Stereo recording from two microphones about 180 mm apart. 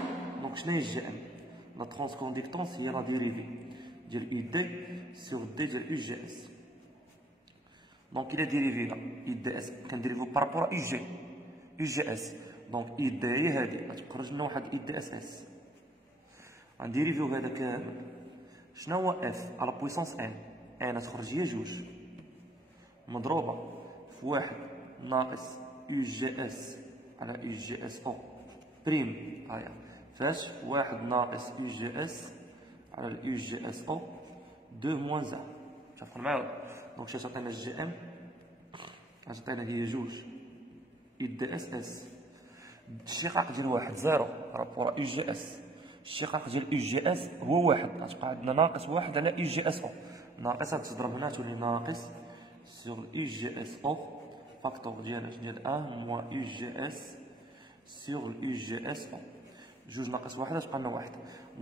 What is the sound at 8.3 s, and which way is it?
A man's voice, 15° right (ahead or behind).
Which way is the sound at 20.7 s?
15° right (ahead or behind).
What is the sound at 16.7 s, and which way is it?
A man's voice, 15° right (ahead or behind).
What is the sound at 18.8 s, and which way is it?
A man's voice, 20° right (ahead or behind).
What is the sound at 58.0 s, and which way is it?
A man's voice, 25° right (ahead or behind).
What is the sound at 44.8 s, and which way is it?
A man's voice, 30° right (ahead or behind).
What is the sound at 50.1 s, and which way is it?
A man's voice, 15° right (ahead or behind).